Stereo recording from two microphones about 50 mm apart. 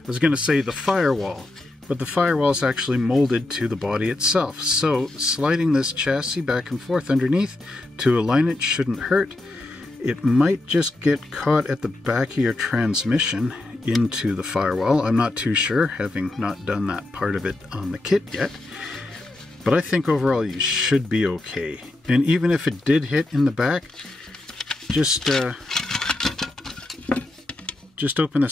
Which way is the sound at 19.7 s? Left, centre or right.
Centre.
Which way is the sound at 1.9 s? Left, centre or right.
Right.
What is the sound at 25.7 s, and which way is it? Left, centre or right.
Patter, centre.